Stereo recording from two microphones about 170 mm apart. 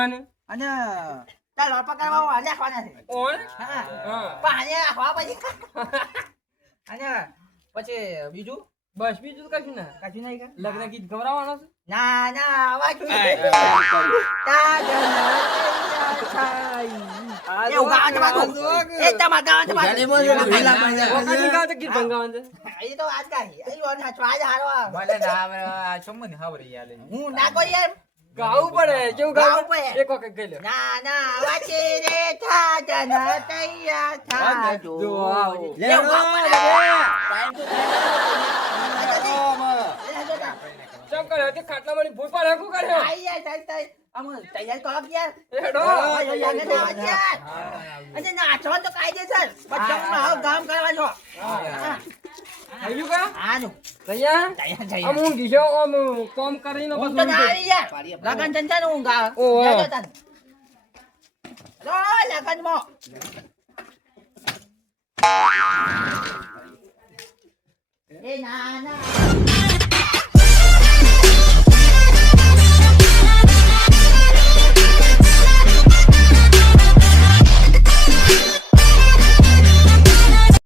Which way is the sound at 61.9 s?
5° right (ahead or behind).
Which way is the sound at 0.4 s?
15° right (ahead or behind).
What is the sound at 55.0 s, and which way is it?
Speech, 10° left (ahead or behind).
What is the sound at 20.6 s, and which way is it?
Speech, 80° left.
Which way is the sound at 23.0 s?
20° right (ahead or behind).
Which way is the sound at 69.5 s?
Centre (ahead or behind).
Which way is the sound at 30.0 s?
Centre (ahead or behind).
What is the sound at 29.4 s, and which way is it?
A woman's voice, 20° right (ahead or behind).